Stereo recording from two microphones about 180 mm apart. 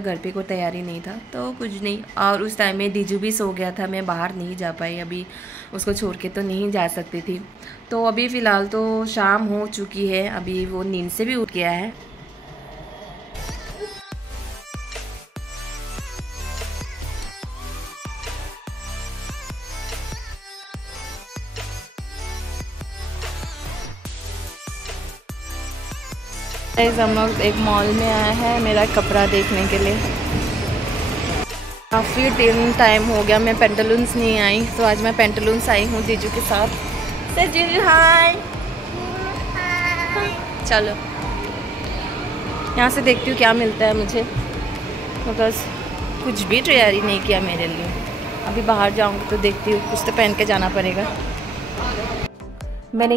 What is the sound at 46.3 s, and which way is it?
Speech, centre (ahead or behind).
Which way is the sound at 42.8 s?
5° left (ahead or behind).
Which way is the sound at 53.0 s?
20° right (ahead or behind).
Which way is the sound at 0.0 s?
10° left (ahead or behind).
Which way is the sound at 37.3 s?
10° right (ahead or behind).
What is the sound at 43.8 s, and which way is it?
Speech, 20° left (ahead or behind).